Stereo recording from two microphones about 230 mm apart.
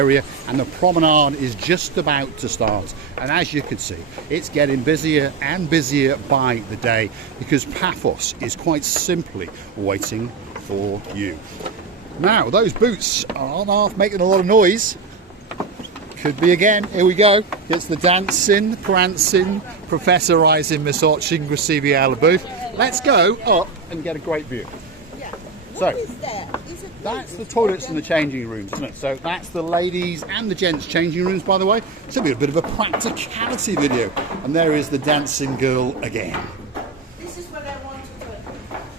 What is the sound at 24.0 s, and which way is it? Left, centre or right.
Speech, centre.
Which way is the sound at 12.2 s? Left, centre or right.
Right.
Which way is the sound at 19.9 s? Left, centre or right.
Right.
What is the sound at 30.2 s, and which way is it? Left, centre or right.
Speech, right.